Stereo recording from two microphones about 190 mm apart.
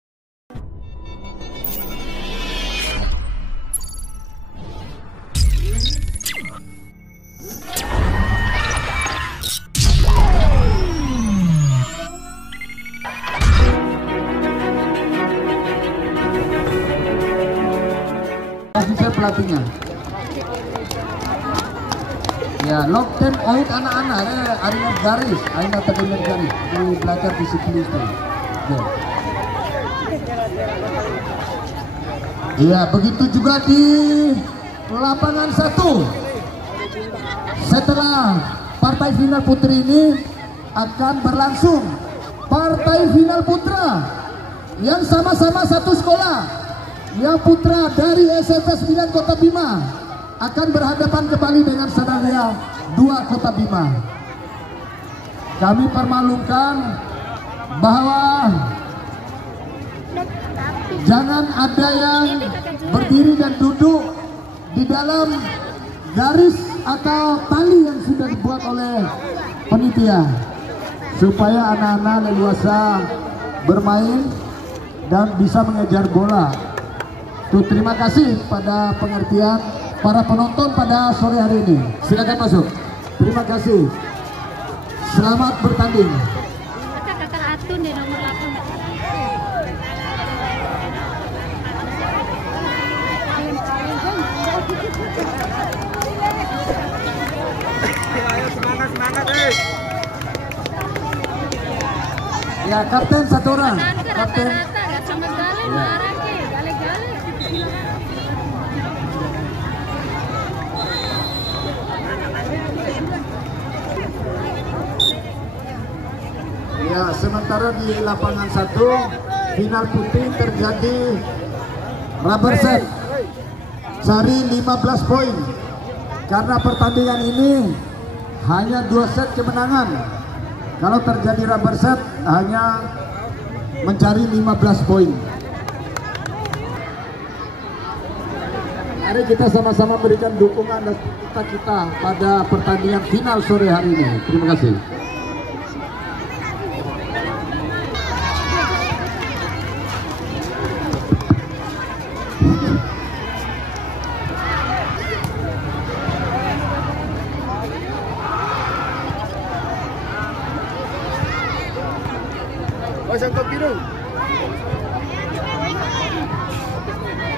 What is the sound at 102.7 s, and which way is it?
Speech, 10° right (ahead or behind).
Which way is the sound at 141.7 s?
25° right (ahead or behind).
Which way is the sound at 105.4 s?
45° right (ahead or behind).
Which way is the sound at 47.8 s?
15° right (ahead or behind).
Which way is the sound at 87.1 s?
45° right (ahead or behind).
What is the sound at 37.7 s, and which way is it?
A man's voice, 15° right (ahead or behind).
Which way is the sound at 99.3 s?
Centre (ahead or behind).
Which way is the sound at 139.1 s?
45° right (ahead or behind).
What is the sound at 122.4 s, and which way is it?
A man's voice, 5° left (ahead or behind).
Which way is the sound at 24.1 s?
10° right (ahead or behind).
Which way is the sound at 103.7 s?
45° right (ahead or behind).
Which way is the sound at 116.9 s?
15° right (ahead or behind).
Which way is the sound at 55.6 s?
10° right (ahead or behind).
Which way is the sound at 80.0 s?
25° right (ahead or behind).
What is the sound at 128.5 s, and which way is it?
A man's voice, 15° right (ahead or behind).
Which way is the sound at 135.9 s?
65° right (ahead or behind).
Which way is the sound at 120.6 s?
15° right (ahead or behind).